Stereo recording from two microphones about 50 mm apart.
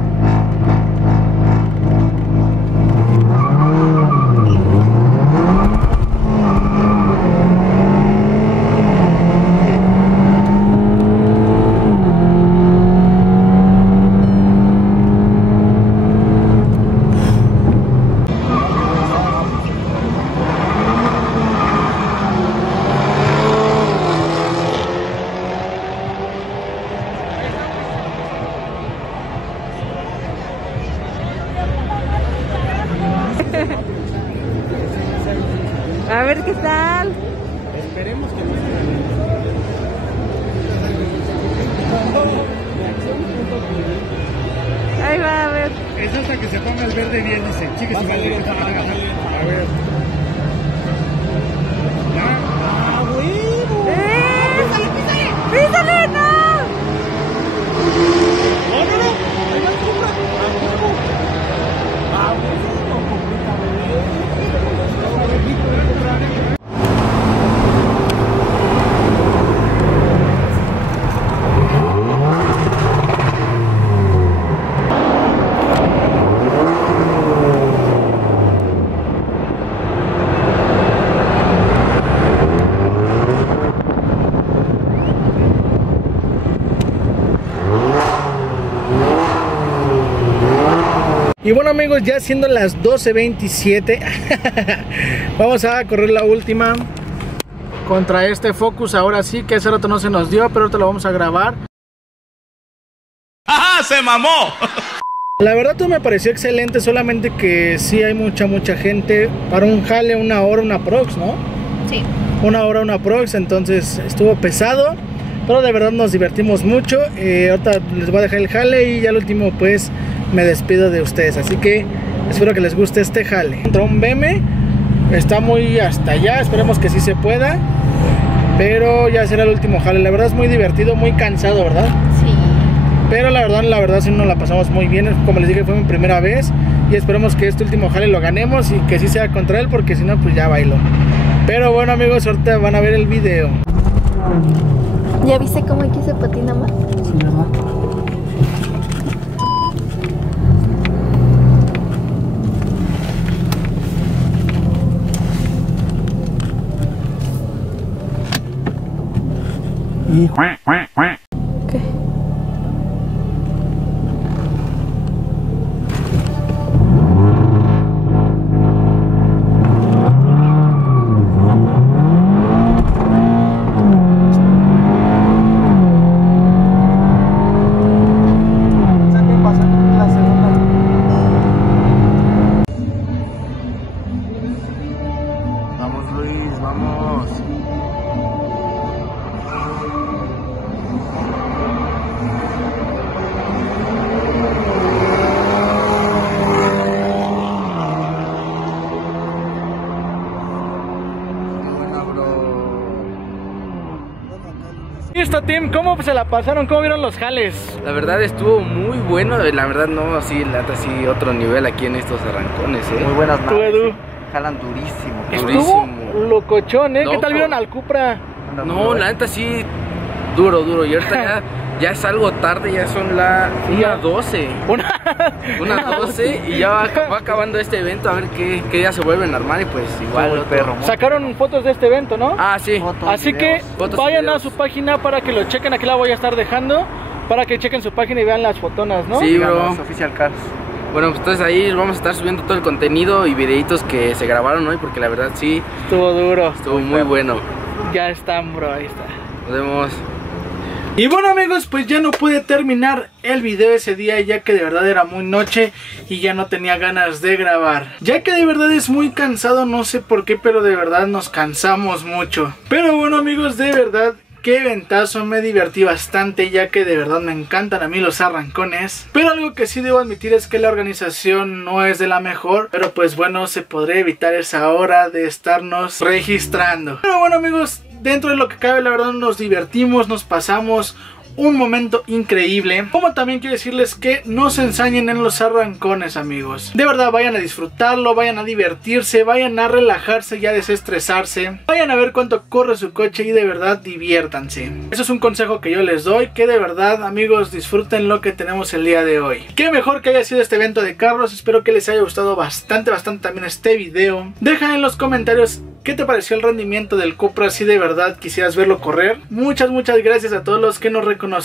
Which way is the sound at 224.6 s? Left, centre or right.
Right.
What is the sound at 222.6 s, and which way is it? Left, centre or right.
Speech, left.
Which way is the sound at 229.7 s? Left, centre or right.
Left.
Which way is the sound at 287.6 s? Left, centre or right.
Centre.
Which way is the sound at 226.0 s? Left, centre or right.
Left.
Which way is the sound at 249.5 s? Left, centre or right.
Centre.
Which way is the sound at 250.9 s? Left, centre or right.
Centre.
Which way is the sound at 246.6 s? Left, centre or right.
Centre.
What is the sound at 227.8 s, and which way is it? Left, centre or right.
Speech, left.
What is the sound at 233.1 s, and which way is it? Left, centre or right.
Speech, right.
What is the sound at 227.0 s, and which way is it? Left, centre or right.
Speech, centre.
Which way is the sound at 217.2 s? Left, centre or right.
Right.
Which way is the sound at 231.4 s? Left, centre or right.
Centre.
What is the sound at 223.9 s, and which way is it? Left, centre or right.
Speech, centre.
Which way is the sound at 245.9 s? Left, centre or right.
Right.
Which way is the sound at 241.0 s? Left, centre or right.
Centre.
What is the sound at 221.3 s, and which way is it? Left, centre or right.
Speech, centre.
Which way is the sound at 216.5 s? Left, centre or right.
Centre.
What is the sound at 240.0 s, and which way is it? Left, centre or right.
Speech, left.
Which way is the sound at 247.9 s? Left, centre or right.
Right.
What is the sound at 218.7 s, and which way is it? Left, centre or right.
Speech, centre.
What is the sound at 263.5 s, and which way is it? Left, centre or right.
Speech, centre.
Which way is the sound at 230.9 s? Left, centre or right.
Right.